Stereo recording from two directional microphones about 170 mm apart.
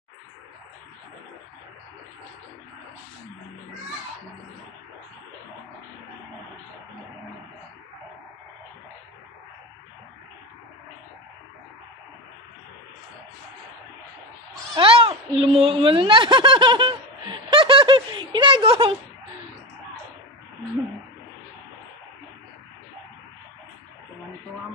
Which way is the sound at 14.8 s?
30° right (ahead or behind).